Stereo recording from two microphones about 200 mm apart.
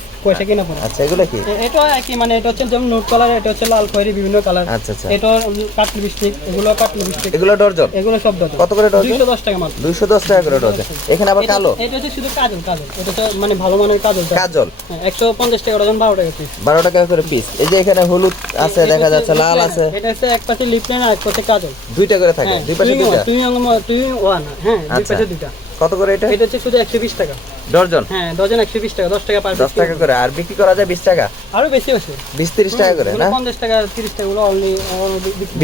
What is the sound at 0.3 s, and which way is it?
Speech, 40° left (ahead or behind).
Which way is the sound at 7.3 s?
15° left (ahead or behind).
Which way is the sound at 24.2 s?
5° left (ahead or behind).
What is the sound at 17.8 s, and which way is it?
Speech, 20° left (ahead or behind).